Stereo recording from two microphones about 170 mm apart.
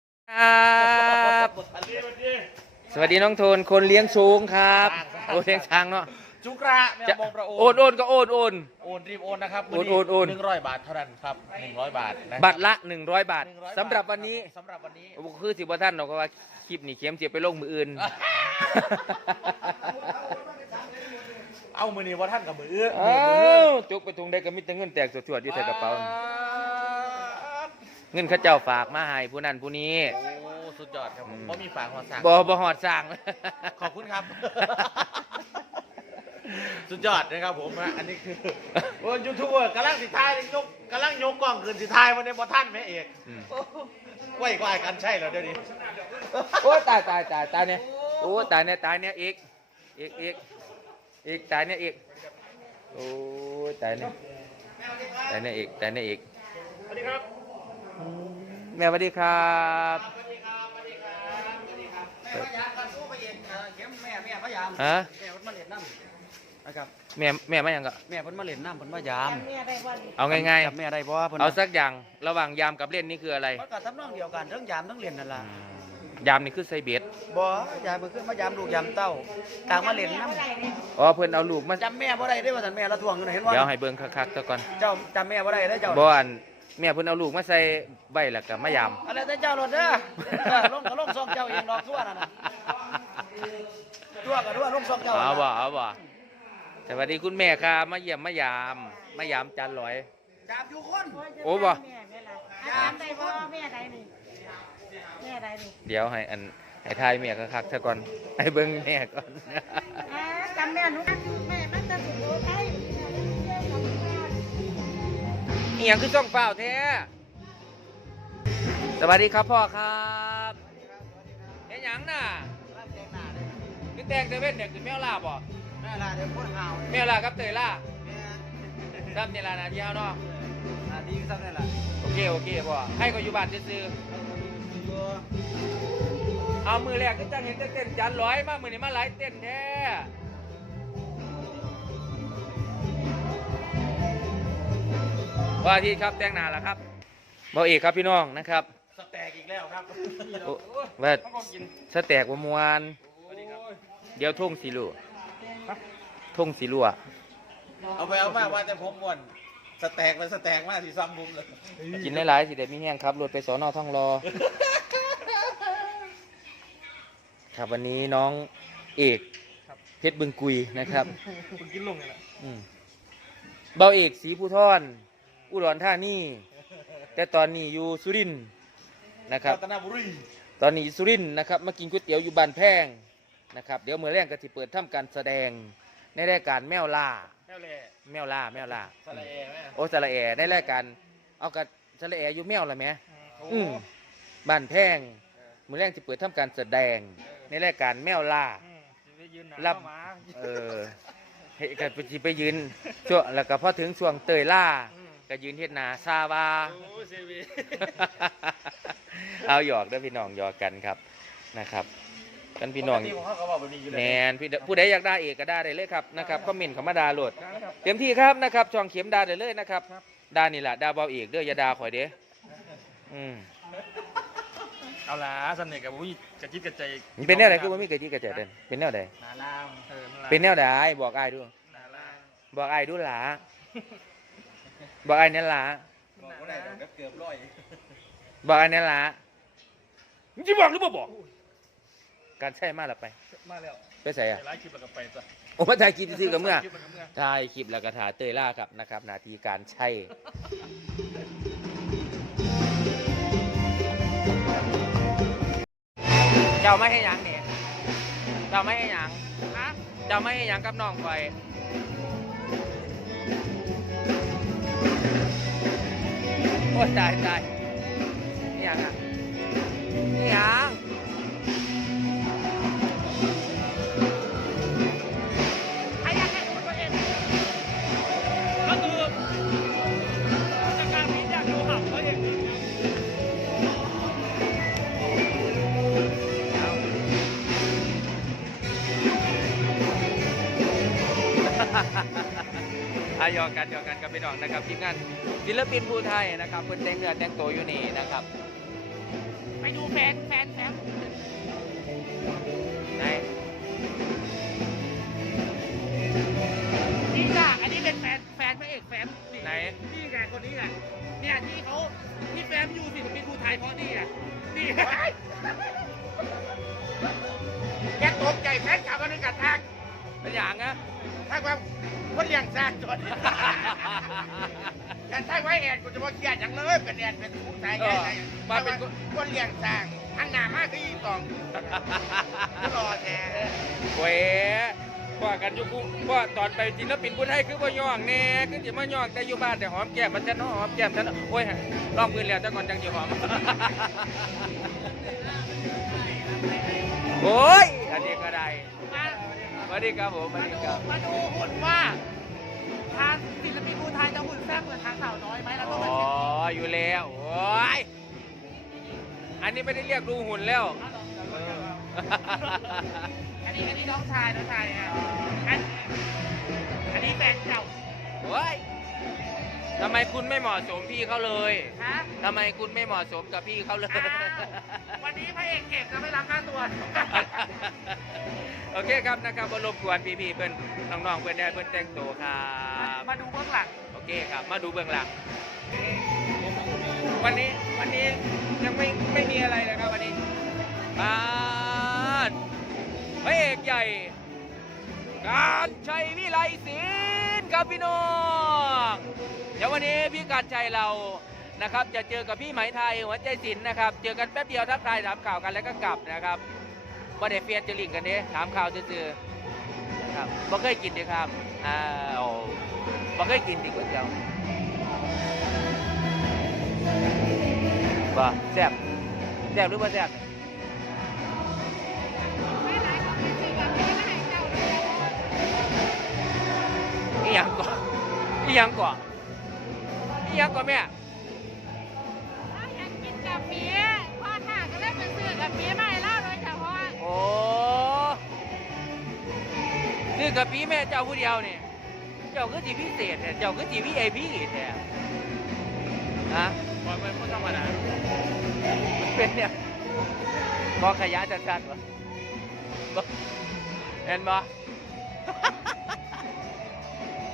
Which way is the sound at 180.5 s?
20° right (ahead or behind).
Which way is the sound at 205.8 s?
5° right (ahead or behind).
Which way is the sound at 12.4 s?
10° right (ahead or behind).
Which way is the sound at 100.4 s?
90° left.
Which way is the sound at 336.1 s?
Centre (ahead or behind).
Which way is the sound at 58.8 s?
15° right (ahead or behind).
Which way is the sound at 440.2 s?
5° right (ahead or behind).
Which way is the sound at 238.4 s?
10° right (ahead or behind).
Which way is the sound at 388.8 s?
10° right (ahead or behind).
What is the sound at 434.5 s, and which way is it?
Music, centre (ahead or behind).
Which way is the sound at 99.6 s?
10° left (ahead or behind).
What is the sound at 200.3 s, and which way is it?
A man's voice, 15° right (ahead or behind).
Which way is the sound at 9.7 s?
15° right (ahead or behind).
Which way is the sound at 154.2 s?
10° right (ahead or behind).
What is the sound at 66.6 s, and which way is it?
Speech, 15° left (ahead or behind).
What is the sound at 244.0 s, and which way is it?
A man's voice, 25° right (ahead or behind).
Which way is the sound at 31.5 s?
5° left (ahead or behind).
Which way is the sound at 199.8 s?
Centre (ahead or behind).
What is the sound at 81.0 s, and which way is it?
A man's voice, 15° right (ahead or behind).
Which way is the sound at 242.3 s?
15° right (ahead or behind).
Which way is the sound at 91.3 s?
10° right (ahead or behind).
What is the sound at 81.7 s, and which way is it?
A man's voice, centre (ahead or behind).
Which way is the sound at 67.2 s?
5° right (ahead or behind).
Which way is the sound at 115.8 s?
Centre (ahead or behind).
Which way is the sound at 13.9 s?
20° right (ahead or behind).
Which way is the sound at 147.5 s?
Centre (ahead or behind).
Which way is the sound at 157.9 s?
25° left (ahead or behind).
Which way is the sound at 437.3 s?
5° right (ahead or behind).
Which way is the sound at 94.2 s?
5° left (ahead or behind).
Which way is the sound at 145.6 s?
Centre (ahead or behind).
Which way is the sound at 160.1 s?
25° left (ahead or behind).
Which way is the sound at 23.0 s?
20° right (ahead or behind).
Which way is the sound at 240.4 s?
10° right (ahead or behind).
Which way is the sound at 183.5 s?
25° right (ahead or behind).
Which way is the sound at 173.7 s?
25° right (ahead or behind).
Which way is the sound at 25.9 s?
5° left (ahead or behind).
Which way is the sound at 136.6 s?
10° right (ahead or behind).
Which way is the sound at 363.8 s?
20° left (ahead or behind).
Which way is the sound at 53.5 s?
20° right (ahead or behind).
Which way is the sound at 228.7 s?
15° right (ahead or behind).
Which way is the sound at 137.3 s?
15° right (ahead or behind).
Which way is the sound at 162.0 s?
5° right (ahead or behind).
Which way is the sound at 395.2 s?
5° left (ahead or behind).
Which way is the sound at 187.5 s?
5° left (ahead or behind).